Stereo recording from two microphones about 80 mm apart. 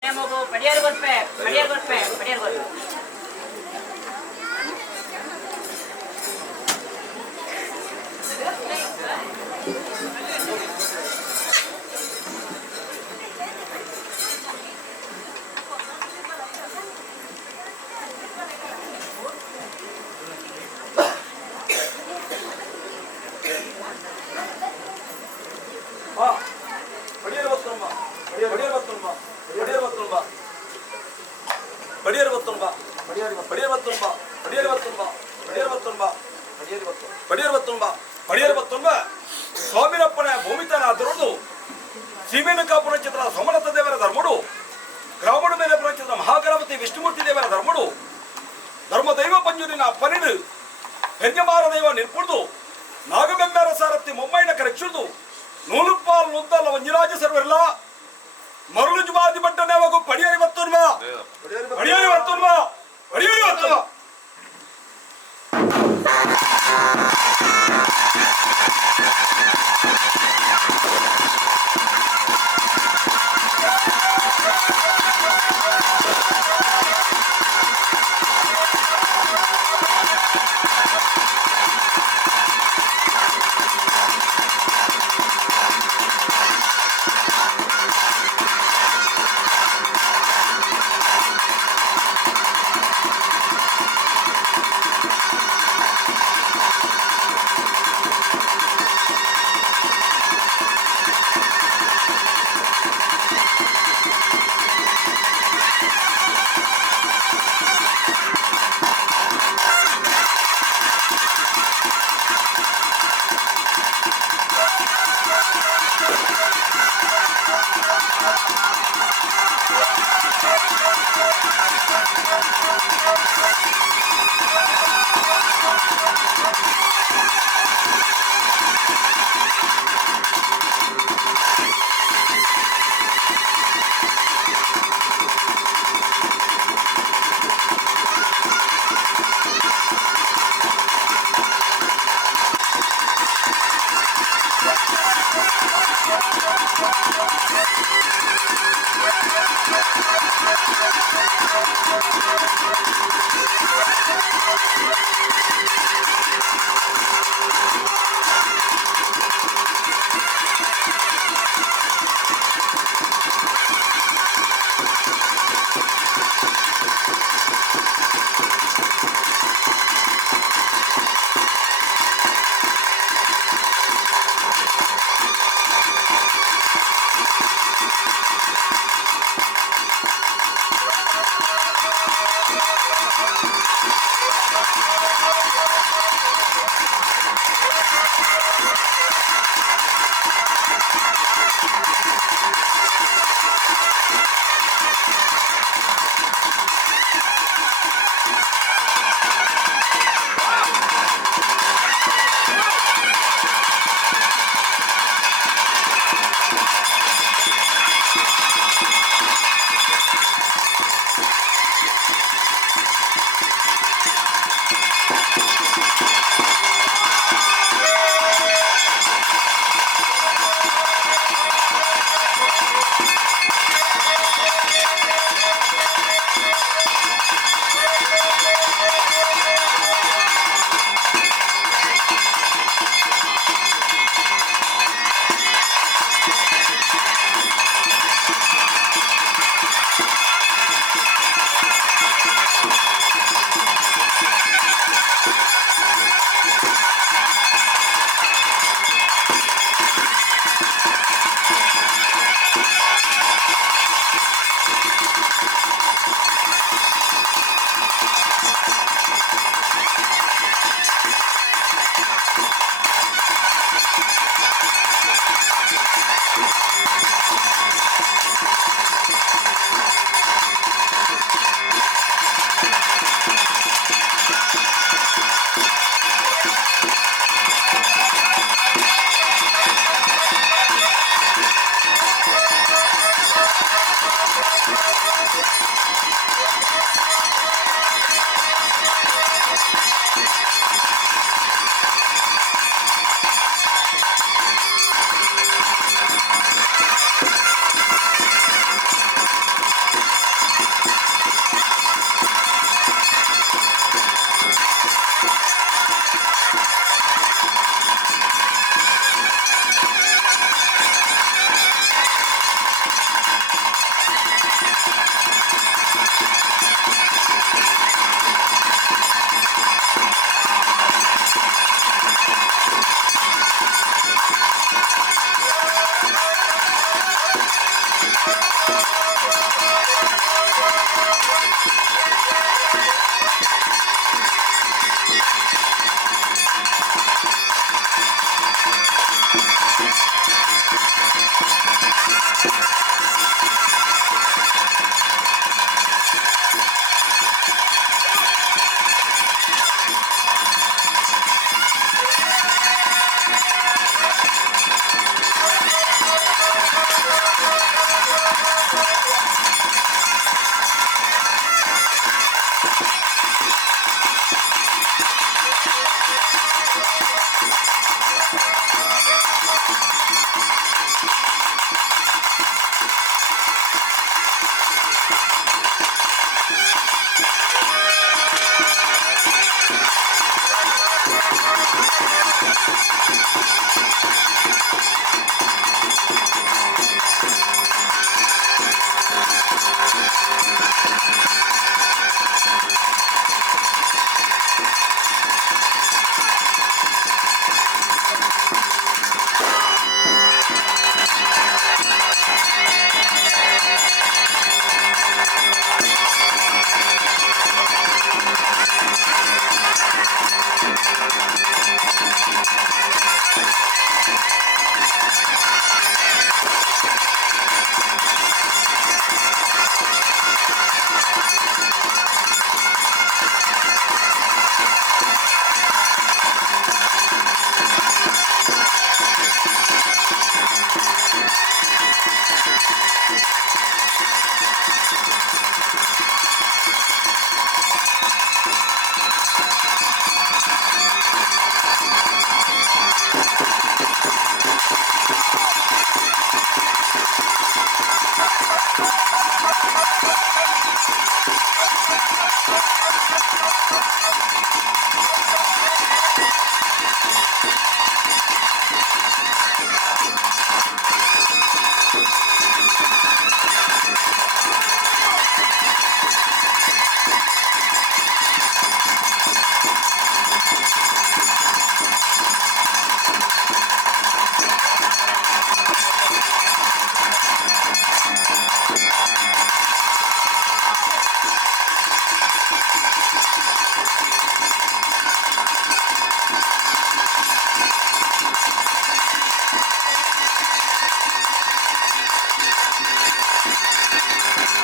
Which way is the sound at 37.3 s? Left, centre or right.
Centre.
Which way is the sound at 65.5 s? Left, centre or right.
Right.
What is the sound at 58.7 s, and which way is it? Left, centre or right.
A man's voice, centre.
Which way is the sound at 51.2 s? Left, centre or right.
Centre.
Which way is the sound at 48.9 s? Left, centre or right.
Centre.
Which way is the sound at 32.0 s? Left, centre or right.
Centre.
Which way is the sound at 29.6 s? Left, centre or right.
Centre.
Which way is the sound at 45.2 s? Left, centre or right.
Centre.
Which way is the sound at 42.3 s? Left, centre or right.
Centre.